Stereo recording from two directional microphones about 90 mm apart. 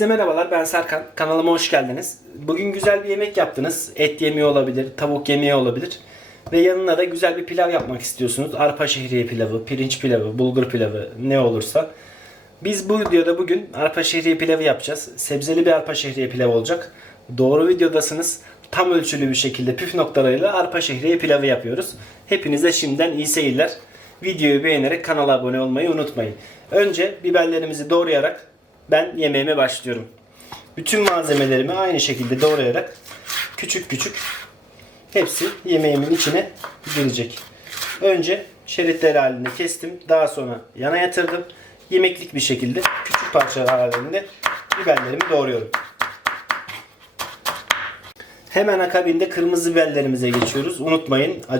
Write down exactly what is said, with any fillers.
Merhabalar, ben Serkan. Kanalıma hoş geldiniz. Bugün güzel bir yemek yaptınız. Et yemeği olabilir, tavuk yemeği olabilir. Ve yanına da güzel bir pilav yapmak istiyorsunuz. Arpa şehriye pilavı, pirinç pilavı, bulgur pilavı, ne olursa. Biz bu videoda bugün arpa şehriye pilavı yapacağız. Sebzeli bir arpa şehriye pilavı olacak. Doğru videodasınız. Tam ölçülü bir şekilde püf noktalarıyla arpa şehriye pilavı yapıyoruz. Hepinize şimdiden iyi seyirler. Videoyu beğenerek kanala abone olmayı unutmayın. Önce biberlerimizi doğrayarak ben yemeğime başlıyorum. Bütün malzemelerimi aynı şekilde doğrayarak küçük küçük hepsi yemeğimin içine girecek. Önce şeritler halinde kestim. Daha sonra yana yatırdım. Yemeklik bir şekilde küçük parçalar halinde biberlerimi doğruyorum. Hemen akabinde kırmızı biberlerimize geçiyoruz. Unutmayın,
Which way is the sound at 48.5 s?
30° left (ahead or behind).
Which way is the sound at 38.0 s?
20° left (ahead or behind).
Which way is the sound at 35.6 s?
20° left (ahead or behind).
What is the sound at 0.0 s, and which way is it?
Speech, 30° left (ahead or behind).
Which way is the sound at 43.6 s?
10° left (ahead or behind).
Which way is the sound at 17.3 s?
20° left (ahead or behind).